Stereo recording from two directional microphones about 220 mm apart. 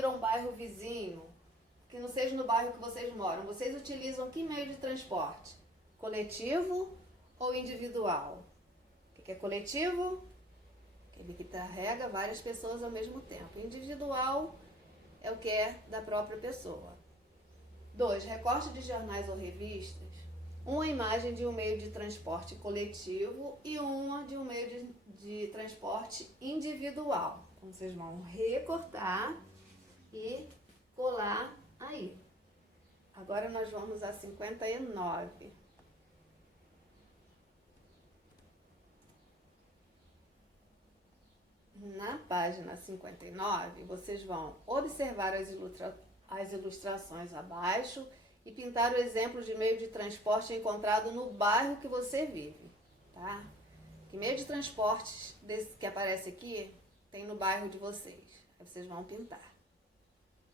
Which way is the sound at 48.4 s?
15° right (ahead or behind).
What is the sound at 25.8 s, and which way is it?
A woman's voice, 15° right (ahead or behind).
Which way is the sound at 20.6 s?
10° right (ahead or behind).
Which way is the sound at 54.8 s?
20° right (ahead or behind).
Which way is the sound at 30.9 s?
15° right (ahead or behind).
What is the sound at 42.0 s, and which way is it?
A woman's voice, 15° right (ahead or behind).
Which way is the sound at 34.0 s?
20° right (ahead or behind).